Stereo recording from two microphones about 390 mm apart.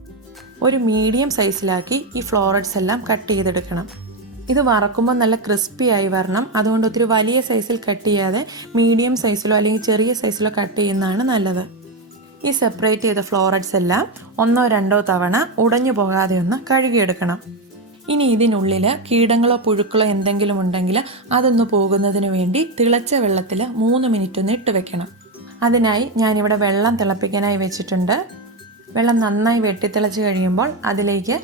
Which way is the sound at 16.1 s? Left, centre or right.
Centre.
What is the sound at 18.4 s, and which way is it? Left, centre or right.
A woman's voice, centre.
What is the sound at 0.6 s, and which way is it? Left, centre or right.
A woman's voice, centre.